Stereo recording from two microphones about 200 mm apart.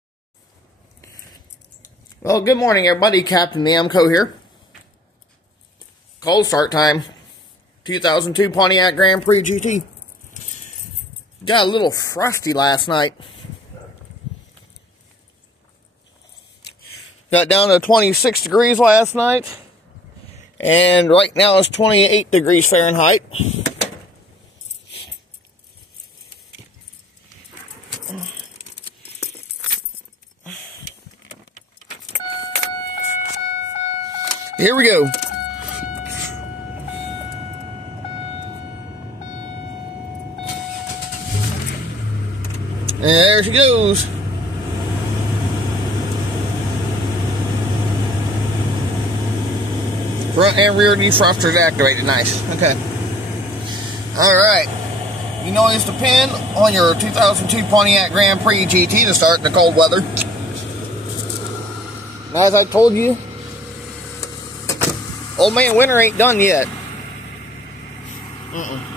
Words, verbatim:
Well, good morning, everybody. Captain Namco here. Cold start time. two thousand two Pontiac Grand Prix G T. Got a little frosty last night. Got down to twenty-six degrees last night. And right now it's twenty-eight degrees Fahrenheit. Here we go. And there she goes. Front and rear defrosters activated. Nice. Okay. Alright. You can always depend on your two thousand two Pontiac Grand Prix G T to start in the cold weather. And as I told you, Old Man Winter ain't done yet. Mm-mm.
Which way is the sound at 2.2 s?
15° left (ahead or behind).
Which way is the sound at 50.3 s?
25° right (ahead or behind).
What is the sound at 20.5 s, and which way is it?
Speech, 70° left (ahead or behind).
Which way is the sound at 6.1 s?
20° left (ahead or behind).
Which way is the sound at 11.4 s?
25° left (ahead or behind).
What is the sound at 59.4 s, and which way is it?
Speech, 25° right (ahead or behind).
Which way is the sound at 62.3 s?
15° left (ahead or behind).